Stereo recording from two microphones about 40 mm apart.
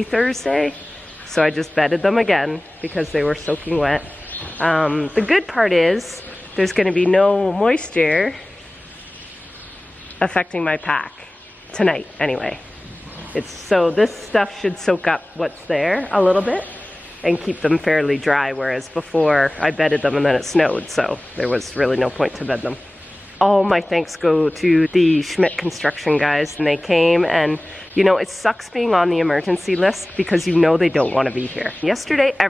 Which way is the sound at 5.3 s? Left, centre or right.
Centre.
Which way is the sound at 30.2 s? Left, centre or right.
Left.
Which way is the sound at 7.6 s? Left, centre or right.
Left.